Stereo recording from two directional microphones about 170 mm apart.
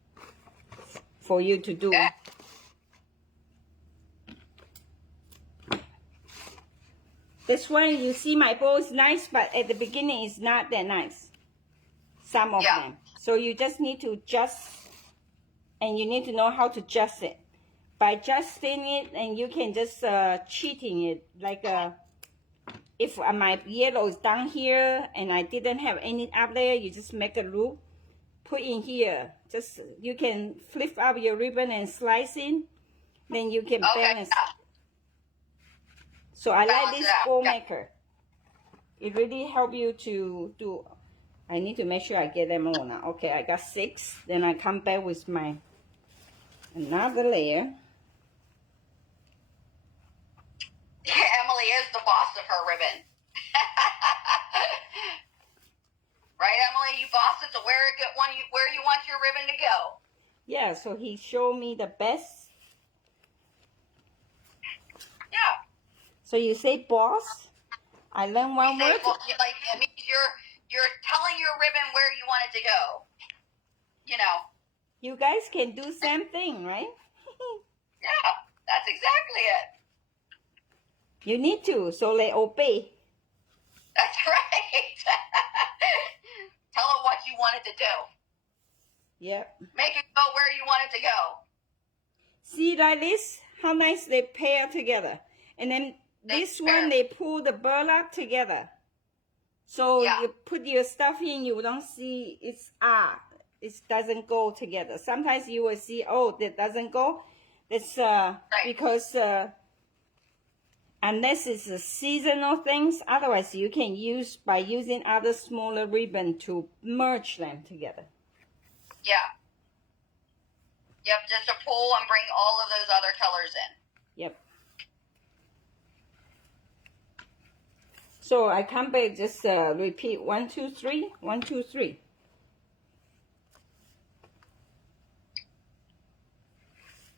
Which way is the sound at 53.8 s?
45° left (ahead or behind).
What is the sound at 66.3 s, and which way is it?
Speech, 30° right (ahead or behind).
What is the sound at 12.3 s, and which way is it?
Speech, 40° right (ahead or behind).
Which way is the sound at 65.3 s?
5° right (ahead or behind).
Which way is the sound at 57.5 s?
45° left (ahead or behind).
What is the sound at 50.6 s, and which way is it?
Sneeze, 5° right (ahead or behind).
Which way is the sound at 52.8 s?
5° right (ahead or behind).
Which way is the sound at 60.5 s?
35° right (ahead or behind).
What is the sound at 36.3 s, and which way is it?
A man's voice, 40° right (ahead or behind).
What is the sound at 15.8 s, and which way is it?
A woman's voice, 35° right (ahead or behind).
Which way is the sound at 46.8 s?
35° right (ahead or behind).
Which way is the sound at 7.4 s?
30° right (ahead or behind).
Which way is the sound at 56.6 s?
45° left (ahead or behind).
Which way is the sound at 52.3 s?
45° left (ahead or behind).